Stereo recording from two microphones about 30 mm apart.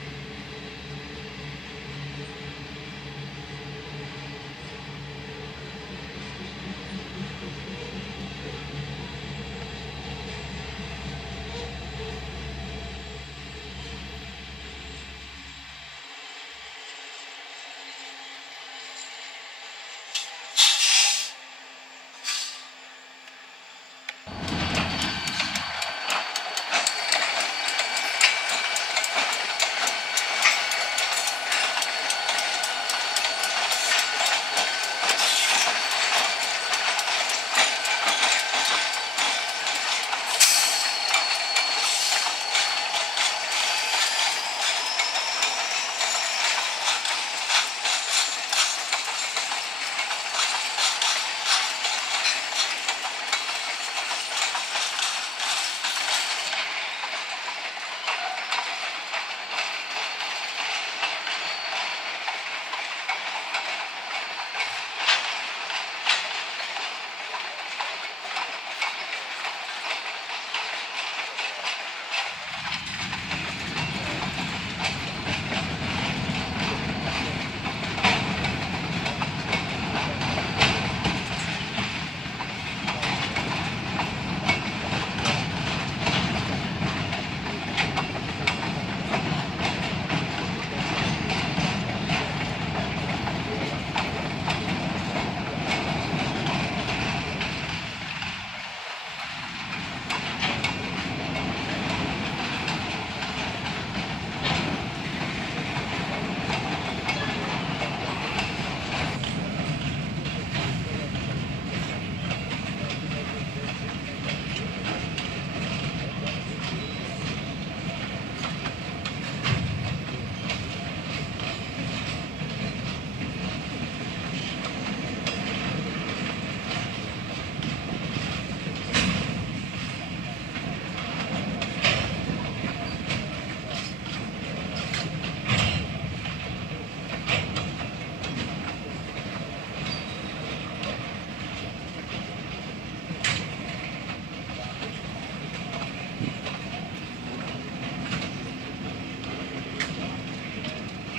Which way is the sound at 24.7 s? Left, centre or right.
Centre.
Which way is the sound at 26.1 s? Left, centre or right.
Centre.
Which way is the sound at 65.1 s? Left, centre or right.
Centre.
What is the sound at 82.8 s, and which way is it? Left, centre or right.
Train, centre.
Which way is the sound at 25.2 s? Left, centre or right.
Centre.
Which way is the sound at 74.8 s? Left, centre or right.
Centre.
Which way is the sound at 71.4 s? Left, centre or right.
Centre.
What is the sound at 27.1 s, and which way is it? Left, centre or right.
Ratchet, centre.